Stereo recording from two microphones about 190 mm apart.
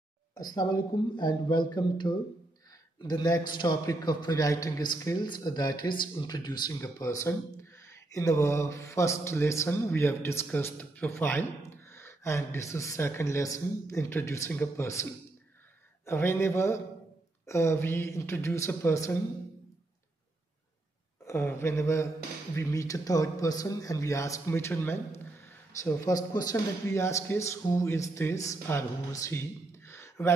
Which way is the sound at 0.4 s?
20° left (ahead or behind).